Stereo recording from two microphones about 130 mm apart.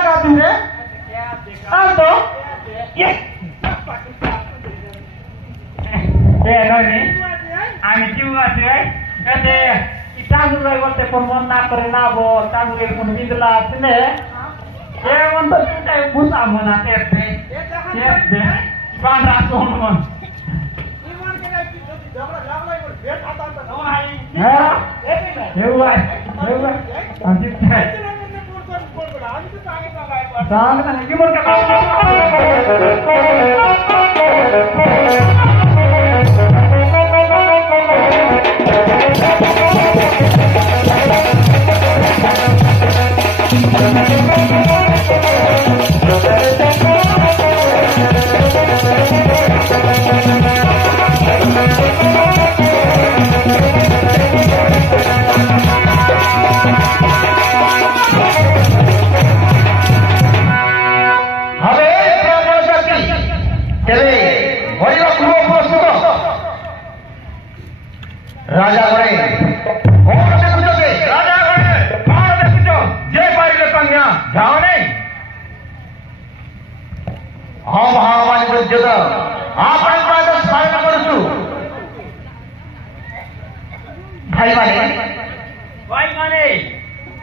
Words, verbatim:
Ano? Yes! Eh, ano ni? Ami juga sih. Kasi itang udah waktu permohonan pernabo, itang udah pun hiduplah sini. Eh, untuk kita bus amana tepe. Yes, deh. Iban rasul mon. Iban kita itu jawab jawab lagi berbiar atau apa? Oh, hai. Ya. Hebat, hebat. Anjir. Sangat sangat gimana kau? राजा बड़े और से कुछ के राजा बड़े और से कुछ जय पारी ले संज्ञा जाओ नहीं हम हवानी बुद्धद आप अंपाद स्मरण करूछु भाई माने भाई माने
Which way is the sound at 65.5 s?
35° left (ahead or behind).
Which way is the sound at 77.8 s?
35° left (ahead or behind).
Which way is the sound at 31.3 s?
35° left (ahead or behind).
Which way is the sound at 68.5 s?
35° left (ahead or behind).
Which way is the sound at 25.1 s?
40° left (ahead or behind).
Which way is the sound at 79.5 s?
35° left (ahead or behind).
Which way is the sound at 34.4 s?
35° left (ahead or behind).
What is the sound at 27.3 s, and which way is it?
Music, 35° left (ahead or behind).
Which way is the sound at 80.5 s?
35° left (ahead or behind).